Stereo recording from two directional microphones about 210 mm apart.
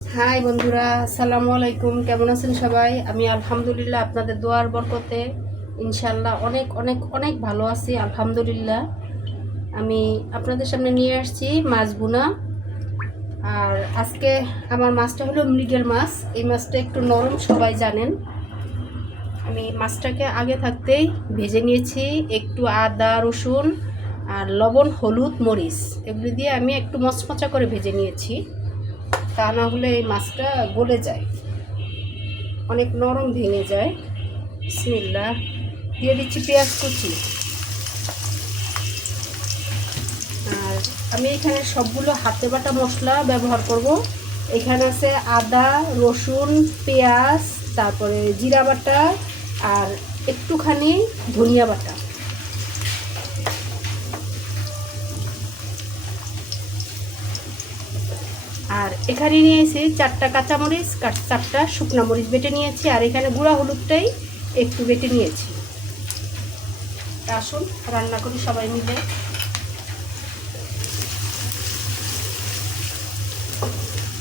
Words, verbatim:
High বন্ধুরা, আসসালামু আলাইকুম। কেমন আছেন সবাই? আমি আলহামদুলিল্লাহ আপনাদের দোয়ার বরকতে ইনশাল্লাহ অনেক অনেক অনেক ভালো আছি আলহামদুলিল্লাহ। আমি আপনাদের সামনে নিয়ে আসছি মাছ ভুনা। আর আজকে আমার মাছটা হলো মৃগেল মাছ। এই মাছটা একটু নরম, সবাই জানেন। আমি মাছটাকে আগে থাকতেই ভেজে নিয়েছি। একটু আদা, রসুন আর লবণ, হলুদ, মরিচ এগুলি দিয়ে আমি একটু মচমচা করে ভেজে নিয়েছি, তা না হলে এই মাছটা গলে যায়, অনেক নরম ভেঙে যায়। বিসমিল্লাহ, দিয়ে দিচ্ছি পেঁয়াজ কুচি। আর আমি এখানে সবগুলো হাতে বাটা মশলা ব্যবহার করব। এখানে আছে আদা, রসুন, পেঁয়াজ, তারপরে জিরা বাটা আর একটুখানি ধনিয়া বাটা। আর এখানে নিয়েছি চারটা কাঁচামরিচ, চারটা শুকনো মরিচ বেটে নিয়েছি। আর এখানে গুঁড়া হলুদটাই একটু বেটে নিয়েছি। আসুন রান্না করি সবাই মিলে।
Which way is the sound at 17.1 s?
25° right (ahead or behind).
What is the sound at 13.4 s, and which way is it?
A woman's voice, 20° right (ahead or behind).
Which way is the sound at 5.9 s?
15° right (ahead or behind).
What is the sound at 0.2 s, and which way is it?
A woman's voice, 15° right (ahead or behind).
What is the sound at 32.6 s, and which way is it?
A woman's voice, 15° right (ahead or behind).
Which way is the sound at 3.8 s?
10° right (ahead or behind).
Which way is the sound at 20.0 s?
10° right (ahead or behind).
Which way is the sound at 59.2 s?
10° right (ahead or behind).